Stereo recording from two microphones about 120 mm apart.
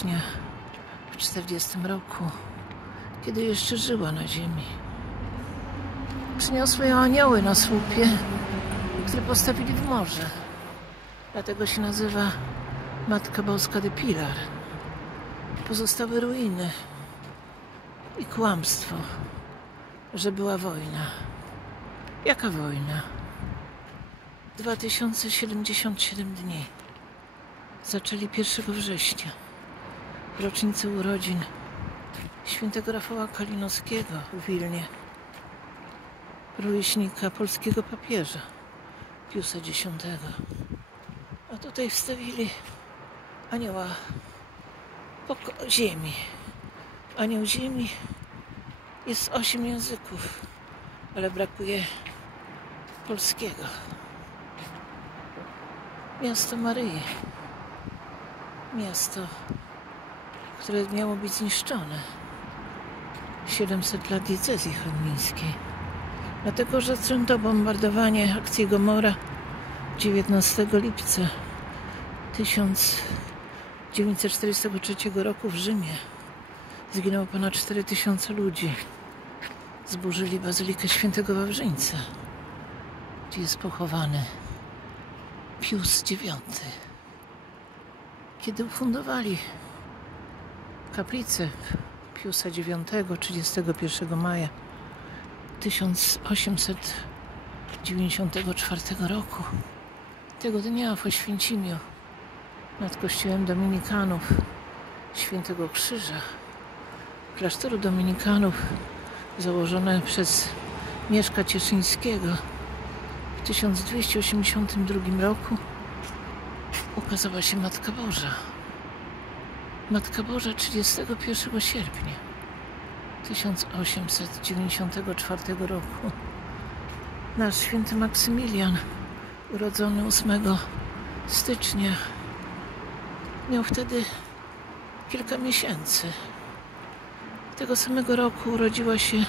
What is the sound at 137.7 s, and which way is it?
Speech, 50° left (ahead or behind).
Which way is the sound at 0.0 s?
40° left (ahead or behind).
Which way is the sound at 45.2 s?
55° left (ahead or behind).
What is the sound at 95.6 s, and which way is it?
Speech, 65° left (ahead or behind).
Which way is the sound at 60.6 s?
50° left (ahead or behind).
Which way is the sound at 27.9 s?
50° left (ahead or behind).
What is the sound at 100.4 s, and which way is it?
Speech, 45° left (ahead or behind).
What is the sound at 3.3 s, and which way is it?
Speech, 45° left (ahead or behind).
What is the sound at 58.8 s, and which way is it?
Speech, 50° left (ahead or behind).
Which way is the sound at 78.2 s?
60° left (ahead or behind).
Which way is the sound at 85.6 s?
45° left (ahead or behind).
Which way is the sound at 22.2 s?
40° left (ahead or behind).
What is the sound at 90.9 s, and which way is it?
Speech, 35° left (ahead or behind).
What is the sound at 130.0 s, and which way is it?
Speech, 50° left (ahead or behind).